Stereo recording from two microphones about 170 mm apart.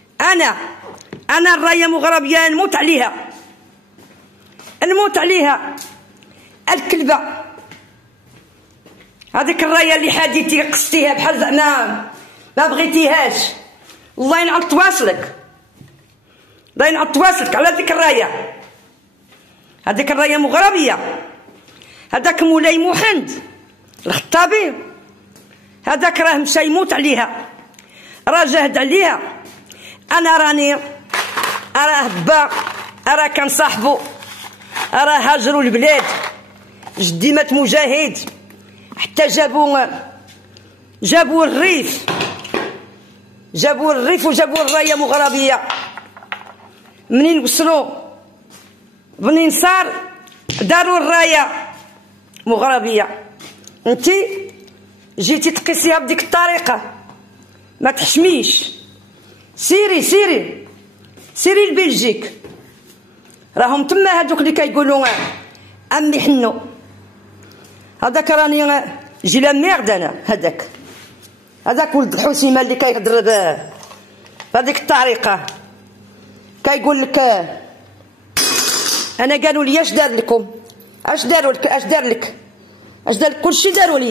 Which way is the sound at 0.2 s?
15° right (ahead or behind).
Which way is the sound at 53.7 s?
15° right (ahead or behind).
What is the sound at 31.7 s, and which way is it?
Speech, 10° right (ahead or behind).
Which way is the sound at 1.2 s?
5° right (ahead or behind).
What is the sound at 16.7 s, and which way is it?
A woman's voice, 10° right (ahead or behind).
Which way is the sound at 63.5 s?
15° right (ahead or behind).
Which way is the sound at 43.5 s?
15° right (ahead or behind).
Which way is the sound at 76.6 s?
20° right (ahead or behind).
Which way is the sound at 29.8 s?
10° right (ahead or behind).